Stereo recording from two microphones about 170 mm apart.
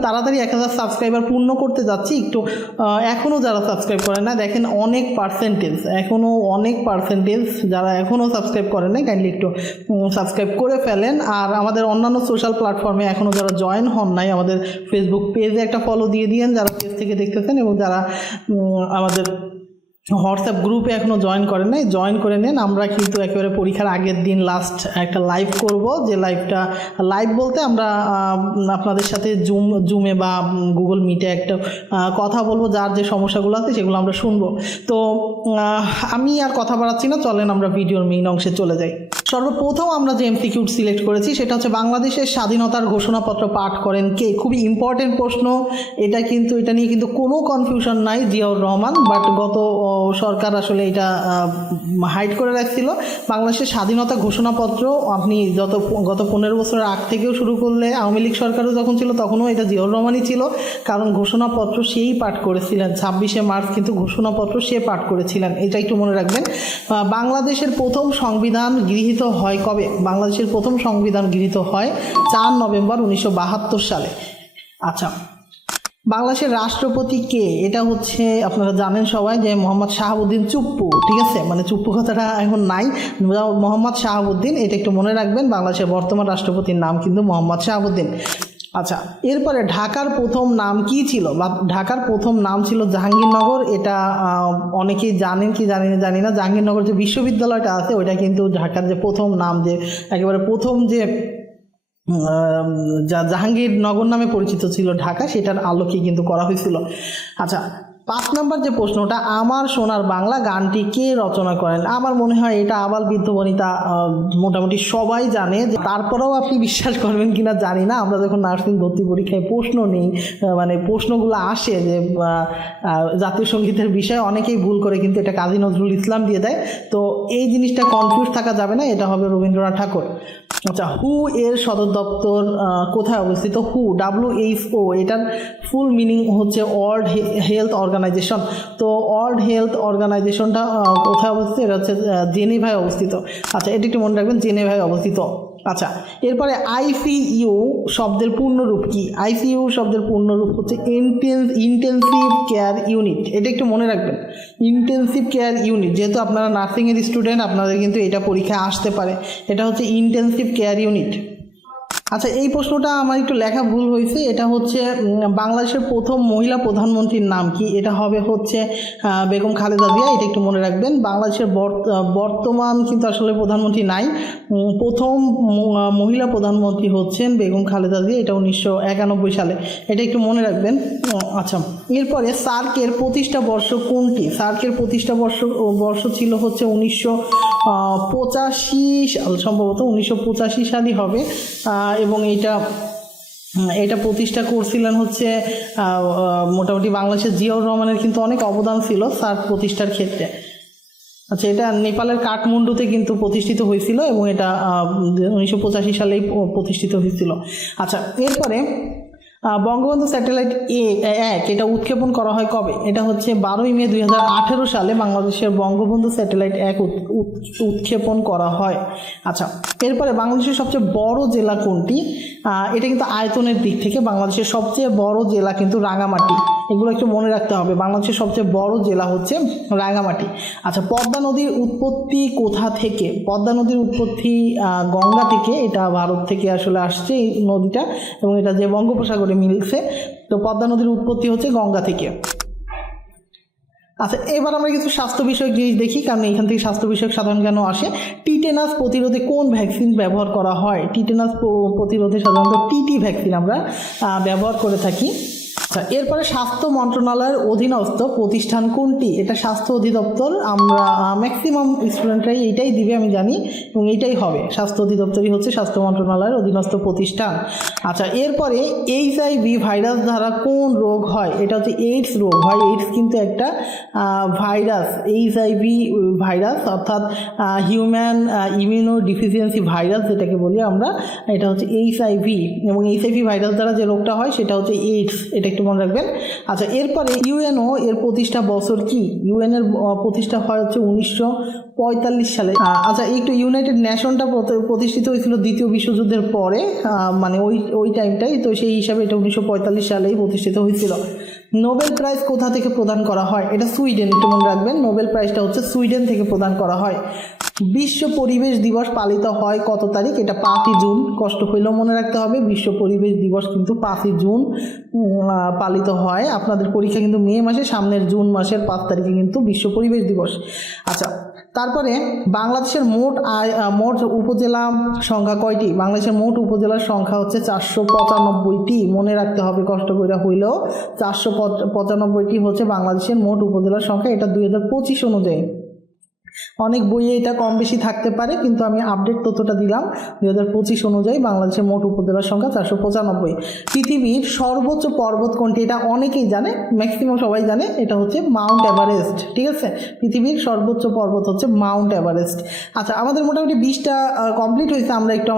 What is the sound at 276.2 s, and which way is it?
A woman's voice, 10° left (ahead or behind).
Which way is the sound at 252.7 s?
10° left (ahead or behind).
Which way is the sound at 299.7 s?
10° left (ahead or behind).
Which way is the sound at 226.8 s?
15° left (ahead or behind).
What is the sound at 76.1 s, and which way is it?
Speech, 5° left (ahead or behind).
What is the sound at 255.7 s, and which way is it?
A woman's voice, 5° left (ahead or behind).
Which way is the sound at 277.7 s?
15° left (ahead or behind).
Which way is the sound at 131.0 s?
10° left (ahead or behind).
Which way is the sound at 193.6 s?
Centre (ahead or behind).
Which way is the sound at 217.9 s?
15° left (ahead or behind).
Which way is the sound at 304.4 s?
15° left (ahead or behind).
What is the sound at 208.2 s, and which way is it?
A man's voice, centre (ahead or behind).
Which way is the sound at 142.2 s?
5° left (ahead or behind).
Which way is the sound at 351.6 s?
15° left (ahead or behind).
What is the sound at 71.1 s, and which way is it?
Speech, 5° left (ahead or behind).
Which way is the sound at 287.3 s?
10° left (ahead or behind).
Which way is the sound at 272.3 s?
Centre (ahead or behind).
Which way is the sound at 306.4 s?
15° left (ahead or behind).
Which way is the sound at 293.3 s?
10° left (ahead or behind).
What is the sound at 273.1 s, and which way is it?
A woman's voice, 15° left (ahead or behind).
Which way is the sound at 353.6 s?
40° left (ahead or behind).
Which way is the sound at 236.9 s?
10° left (ahead or behind).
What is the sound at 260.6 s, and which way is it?
Speech, centre (ahead or behind).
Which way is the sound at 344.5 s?
15° left (ahead or behind).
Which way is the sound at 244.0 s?
10° left (ahead or behind).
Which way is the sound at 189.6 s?
10° left (ahead or behind).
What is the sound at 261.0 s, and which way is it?
A woman's voice, 15° left (ahead or behind).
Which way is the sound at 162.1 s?
Centre (ahead or behind).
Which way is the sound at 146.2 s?
Centre (ahead or behind).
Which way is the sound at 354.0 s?
15° left (ahead or behind).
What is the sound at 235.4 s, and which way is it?
A man's voice, 10° left (ahead or behind).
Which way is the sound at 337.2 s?
15° left (ahead or behind).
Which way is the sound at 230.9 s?
Centre (ahead or behind).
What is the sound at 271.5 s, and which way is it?
A woman's voice, 10° left (ahead or behind).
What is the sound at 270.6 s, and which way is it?
Speech, 25° left (ahead or behind).